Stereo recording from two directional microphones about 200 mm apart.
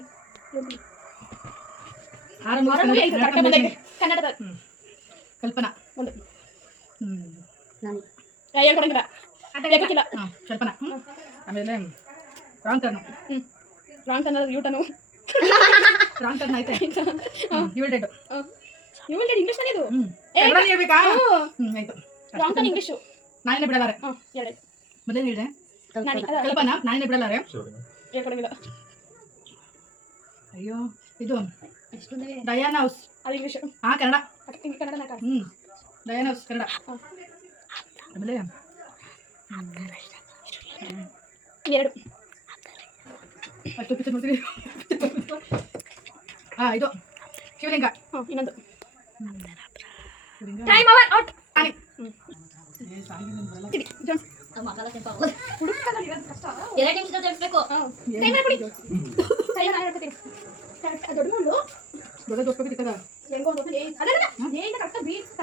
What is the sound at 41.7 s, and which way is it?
Speech, 30° left (ahead or behind).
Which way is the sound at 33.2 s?
30° left (ahead or behind).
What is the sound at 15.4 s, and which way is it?
Laughter, centre (ahead or behind).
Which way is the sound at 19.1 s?
35° left (ahead or behind).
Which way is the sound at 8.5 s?
30° left (ahead or behind).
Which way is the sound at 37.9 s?
5° left (ahead or behind).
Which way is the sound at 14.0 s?
35° left (ahead or behind).